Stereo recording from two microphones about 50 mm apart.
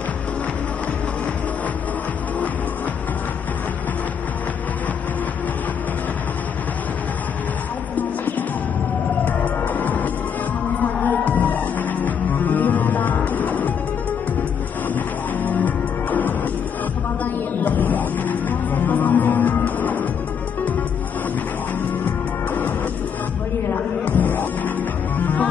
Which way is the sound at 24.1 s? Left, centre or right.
Left.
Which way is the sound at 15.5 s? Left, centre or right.
Left.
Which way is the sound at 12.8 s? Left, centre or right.
Left.